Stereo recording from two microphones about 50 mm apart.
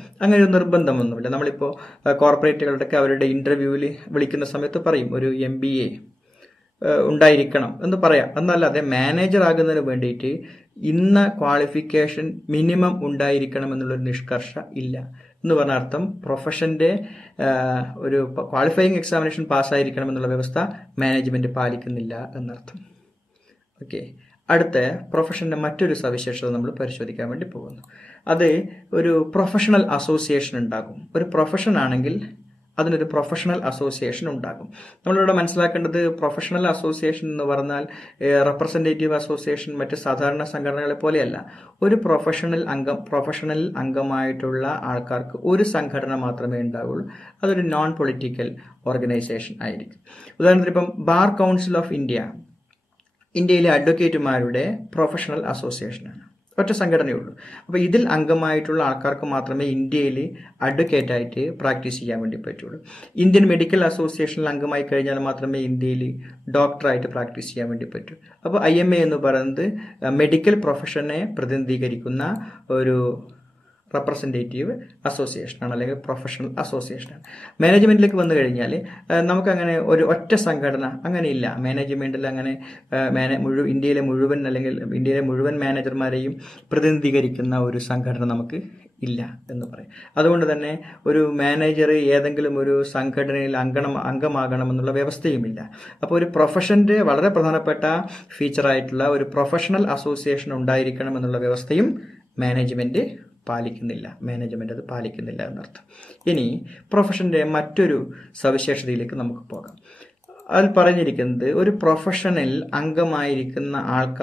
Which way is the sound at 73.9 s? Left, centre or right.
Left.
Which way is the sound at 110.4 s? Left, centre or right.
Left.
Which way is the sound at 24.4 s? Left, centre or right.
Left.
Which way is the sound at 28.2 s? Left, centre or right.
Left.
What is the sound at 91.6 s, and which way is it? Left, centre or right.
A man's voice, centre.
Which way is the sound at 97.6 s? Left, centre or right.
Left.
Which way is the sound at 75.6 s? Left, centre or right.
Centre.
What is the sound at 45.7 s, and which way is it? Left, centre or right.
Speech, left.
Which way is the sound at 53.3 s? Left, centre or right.
Centre.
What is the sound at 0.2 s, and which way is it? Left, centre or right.
A man's voice, left.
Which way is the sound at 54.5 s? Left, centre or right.
Left.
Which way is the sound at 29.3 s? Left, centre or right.
Centre.